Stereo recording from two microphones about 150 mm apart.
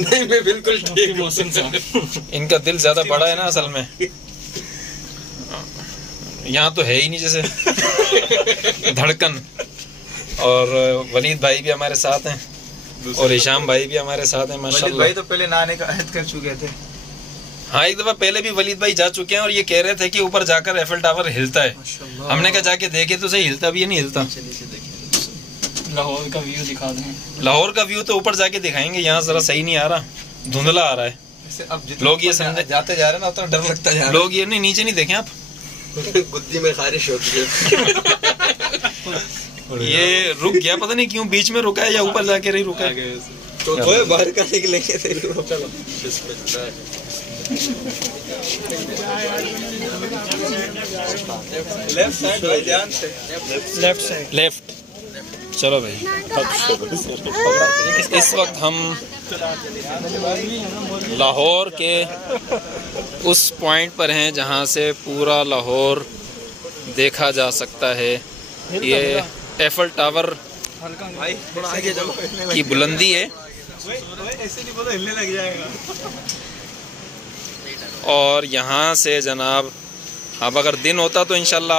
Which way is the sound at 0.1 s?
30° right (ahead or behind).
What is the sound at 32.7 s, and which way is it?
Speech, 35° right (ahead or behind).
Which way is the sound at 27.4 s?
Centre (ahead or behind).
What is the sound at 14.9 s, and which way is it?
A man's voice, 25° right (ahead or behind).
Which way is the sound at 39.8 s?
Centre (ahead or behind).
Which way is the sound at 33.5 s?
60° right (ahead or behind).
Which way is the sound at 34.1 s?
Centre (ahead or behind).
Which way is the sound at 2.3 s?
10° right (ahead or behind).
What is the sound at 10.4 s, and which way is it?
A man's voice, 10° right (ahead or behind).